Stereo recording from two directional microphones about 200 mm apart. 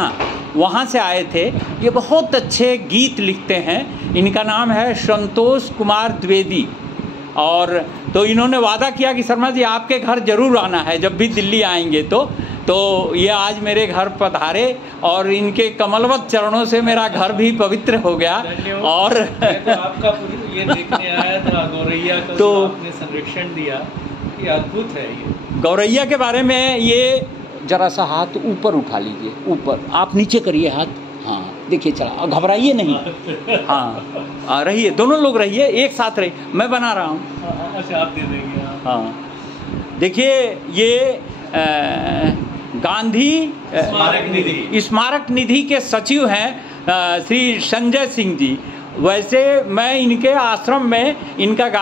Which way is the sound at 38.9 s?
5° right (ahead or behind).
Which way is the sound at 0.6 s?
10° right (ahead or behind).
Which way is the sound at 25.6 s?
5° right (ahead or behind).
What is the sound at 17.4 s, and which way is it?
A man's voice, 10° right (ahead or behind).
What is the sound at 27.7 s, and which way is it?
A man's voice, 20° right (ahead or behind).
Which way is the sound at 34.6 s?
5° right (ahead or behind).